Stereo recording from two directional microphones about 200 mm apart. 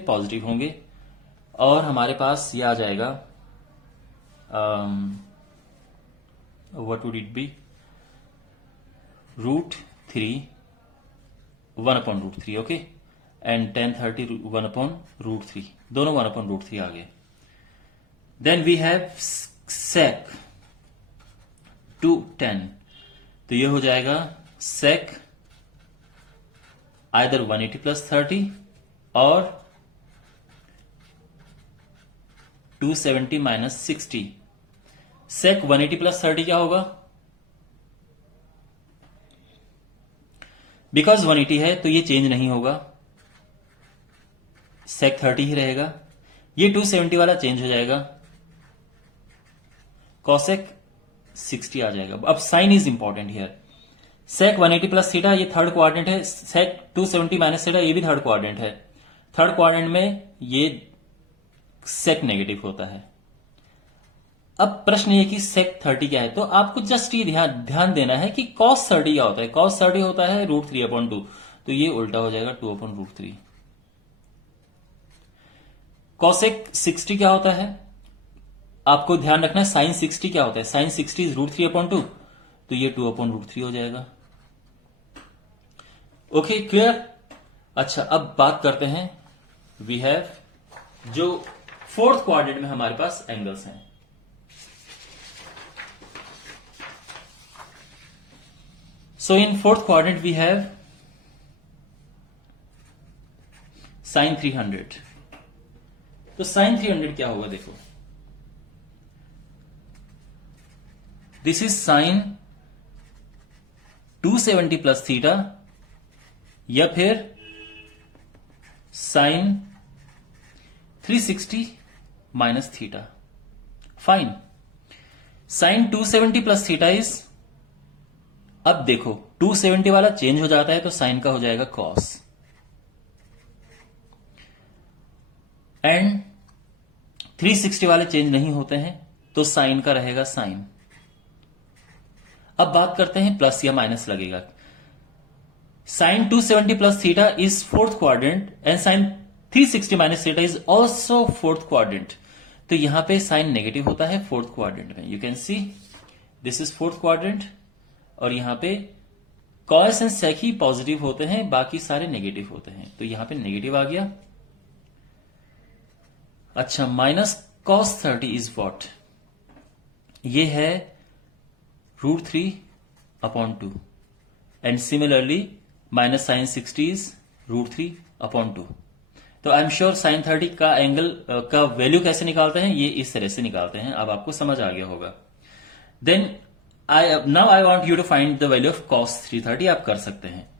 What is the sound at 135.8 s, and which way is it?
Speech, 45° left (ahead or behind).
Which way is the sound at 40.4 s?
35° left (ahead or behind).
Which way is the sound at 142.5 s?
40° left (ahead or behind).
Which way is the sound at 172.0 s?
45° left (ahead or behind).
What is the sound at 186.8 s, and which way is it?
Speech, 50° left (ahead or behind).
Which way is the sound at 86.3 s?
30° left (ahead or behind).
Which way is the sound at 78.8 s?
30° left (ahead or behind).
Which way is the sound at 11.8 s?
40° left (ahead or behind).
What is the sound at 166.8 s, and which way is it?
Speech, 45° left (ahead or behind).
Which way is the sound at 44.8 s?
40° left (ahead or behind).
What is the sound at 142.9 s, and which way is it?
Speech, 40° left (ahead or behind).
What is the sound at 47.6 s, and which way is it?
Speech, 35° left (ahead or behind).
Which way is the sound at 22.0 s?
45° left (ahead or behind).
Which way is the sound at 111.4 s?
50° left (ahead or behind).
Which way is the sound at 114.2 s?
50° left (ahead or behind).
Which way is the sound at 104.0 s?
40° left (ahead or behind).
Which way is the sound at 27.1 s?
40° left (ahead or behind).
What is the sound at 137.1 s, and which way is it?
Speech, 40° left (ahead or behind).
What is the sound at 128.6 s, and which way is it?
Speech, 45° left (ahead or behind).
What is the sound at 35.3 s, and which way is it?
Speech, 40° left (ahead or behind).